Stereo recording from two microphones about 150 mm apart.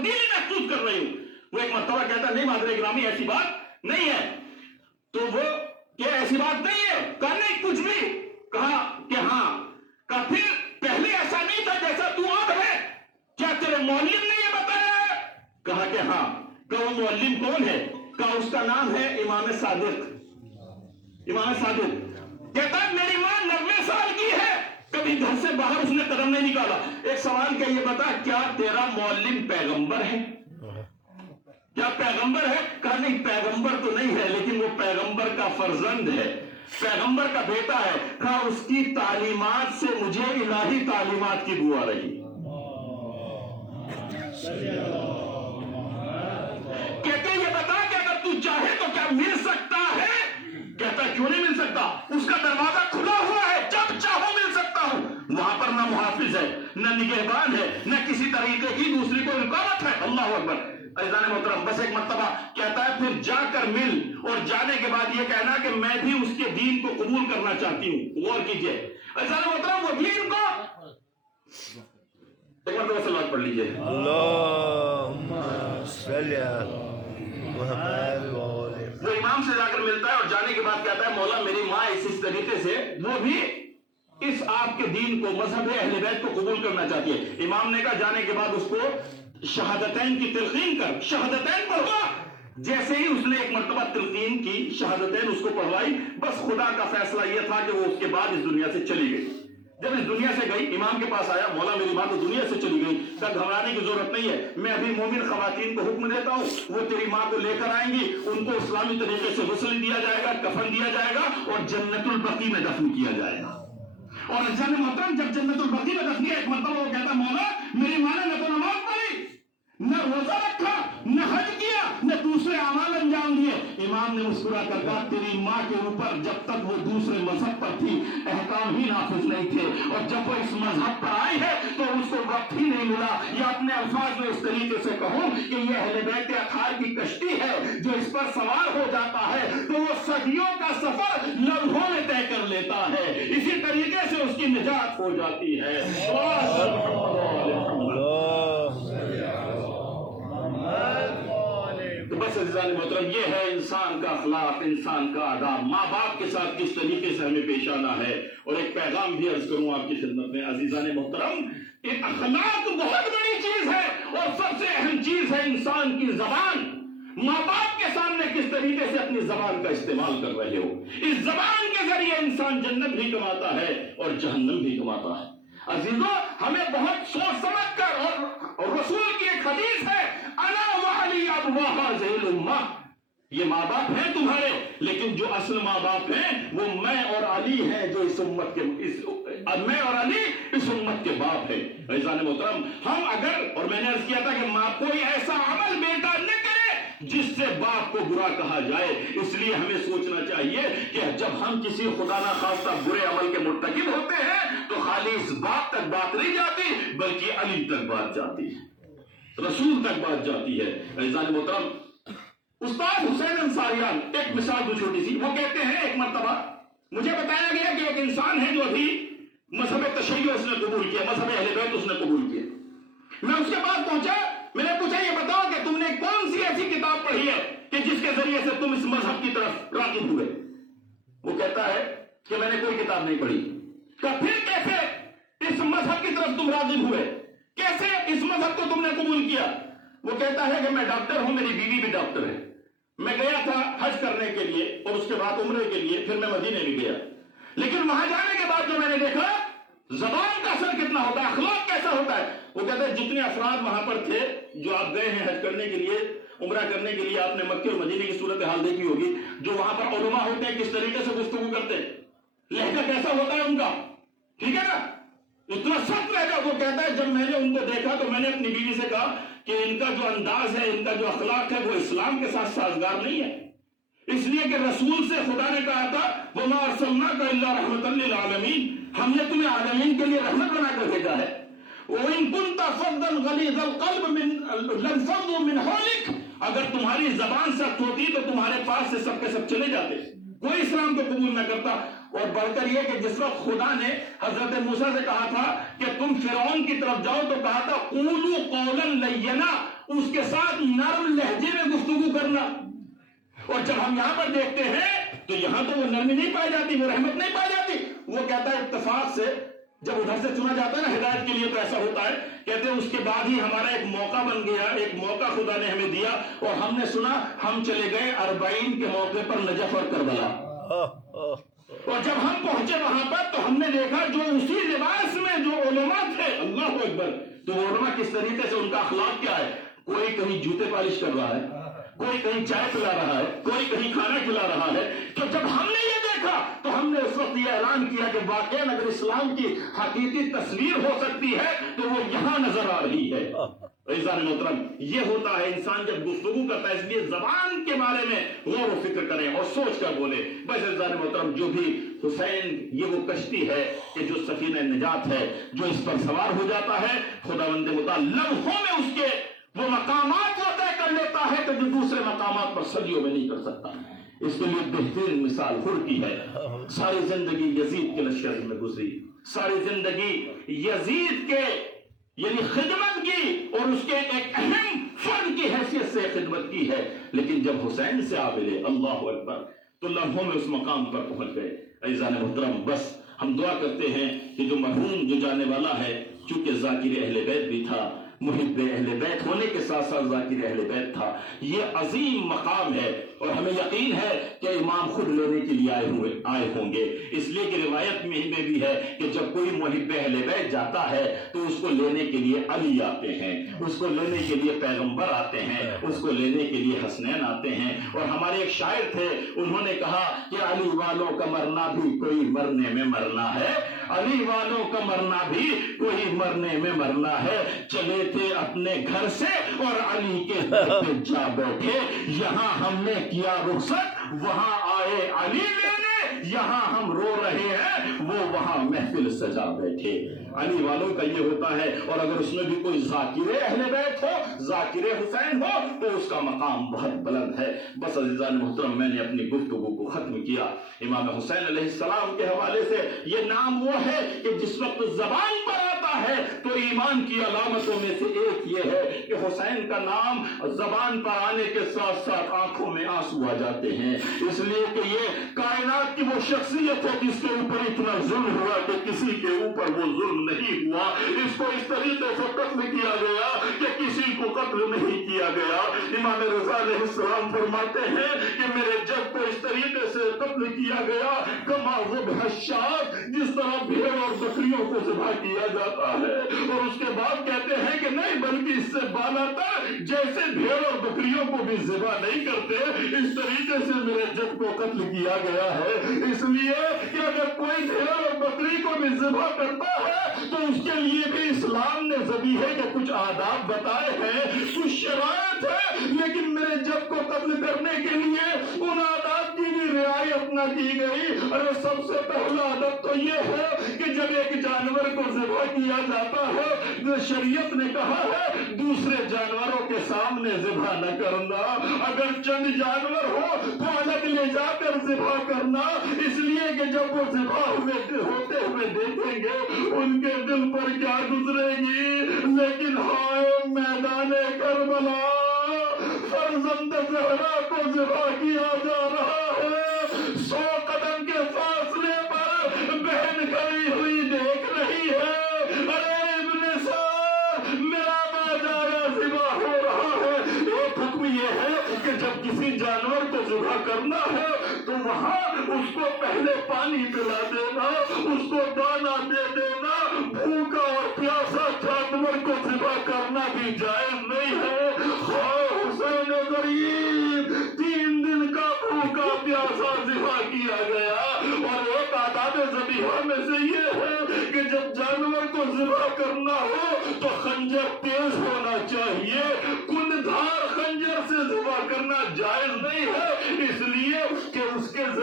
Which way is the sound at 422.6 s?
35° left (ahead or behind).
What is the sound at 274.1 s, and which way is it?
A man's voice, 40° left (ahead or behind).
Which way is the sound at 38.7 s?
40° left (ahead or behind).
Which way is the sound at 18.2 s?
45° left (ahead or behind).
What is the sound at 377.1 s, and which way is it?
A man's voice, 40° left (ahead or behind).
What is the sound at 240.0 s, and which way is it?
A man's voice, 30° left (ahead or behind).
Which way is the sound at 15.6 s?
45° left (ahead or behind).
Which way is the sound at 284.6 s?
40° left (ahead or behind).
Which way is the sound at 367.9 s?
35° left (ahead or behind).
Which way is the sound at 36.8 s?
40° left (ahead or behind).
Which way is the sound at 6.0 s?
45° left (ahead or behind).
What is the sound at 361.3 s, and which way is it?
A man's voice, 30° left (ahead or behind).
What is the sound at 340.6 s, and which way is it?
Speech, 35° left (ahead or behind).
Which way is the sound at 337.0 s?
35° left (ahead or behind).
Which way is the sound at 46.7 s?
40° left (ahead or behind).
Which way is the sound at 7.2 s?
45° left (ahead or behind).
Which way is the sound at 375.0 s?
40° left (ahead or behind).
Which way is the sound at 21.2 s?
45° left (ahead or behind).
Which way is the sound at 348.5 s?
35° left (ahead or behind).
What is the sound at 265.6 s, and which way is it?
A man's voice, 40° left (ahead or behind).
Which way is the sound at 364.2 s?
35° left (ahead or behind).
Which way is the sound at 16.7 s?
45° left (ahead or behind).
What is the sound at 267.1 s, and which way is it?
A man's voice, 40° left (ahead or behind).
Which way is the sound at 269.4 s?
40° left (ahead or behind).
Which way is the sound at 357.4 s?
35° left (ahead or behind).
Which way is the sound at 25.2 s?
45° left (ahead or behind).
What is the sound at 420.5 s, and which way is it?
Speech, 35° left (ahead or behind).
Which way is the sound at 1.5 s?
45° left (ahead or behind).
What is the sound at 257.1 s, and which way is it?
A man's voice, 35° left (ahead or behind).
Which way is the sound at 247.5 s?
35° left (ahead or behind).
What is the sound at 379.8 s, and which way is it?
A man's voice, 40° left (ahead or behind).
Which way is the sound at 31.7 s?
45° left (ahead or behind).